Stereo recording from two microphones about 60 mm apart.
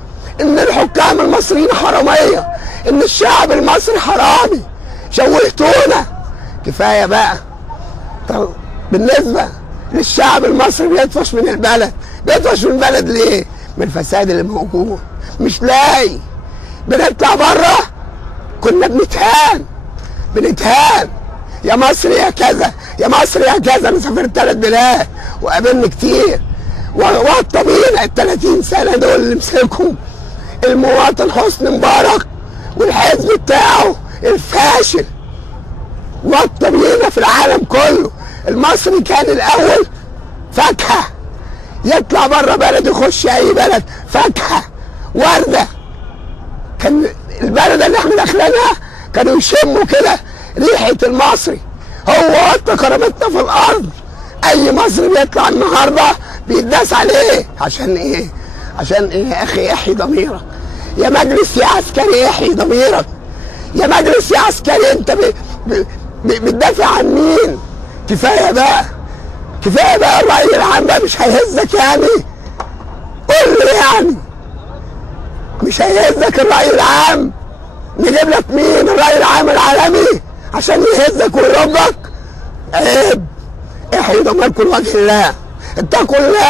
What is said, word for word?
ان الحكام المصريين حراميه، ان الشعب المصري حرامي، شوهتونا. كفايه بقى. طب بالنسبه للشعب المصري بيطفش من البلد، بيطفش من البلد ليه؟ من الفساد اللي موجود، مش لاقي. بنطلع بره كنا بنتهان بنتهان يا مصر يا كذا، يا مصر يا كذا. انا سافرت ثلاث بلاد وقابلني كتير، والطبيعي ال ثلاثين سنه دول اللي مسكهم المواطن حسني مبارك والحزب بتاعه الفاشل. والطبيعي في العالم كله المصري كان الاول فاكهه، يطلع بره بلد يخش اي بلد فاكهه ورده. كان البلد اللي احنا داخلينها كانوا يشموا كده ريحه المصري. هو وطى كرامتنا في الارض. اي مصري بيطلع النهارده بيتداس عليه. عشان ايه؟ عشان ايه يا اخي؟ احيي ضميرك يا مجلس يا عسكري، احيي ضميرك يا مجلس يا عسكري. انت بتدافع عن مين؟ كفايه بقى، كفايه بقى. الراي العام بقى مش هيهزك يعني؟ قول لي يعني مش هيهزك الراي العام؟ نجيب لك مين؟ الراي العام العالمي عشان يهزك ويربك؟ عيب. احيي ضميركم لوجه الله، اتقوا الله.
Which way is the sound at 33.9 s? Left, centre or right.
Right.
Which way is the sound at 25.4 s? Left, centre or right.
Centre.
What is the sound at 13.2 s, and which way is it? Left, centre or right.
A man's voice, centre.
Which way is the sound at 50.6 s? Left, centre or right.
Right.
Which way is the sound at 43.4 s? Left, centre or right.
Centre.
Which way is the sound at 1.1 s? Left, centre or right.
Right.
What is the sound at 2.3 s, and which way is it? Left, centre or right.
Speech, right.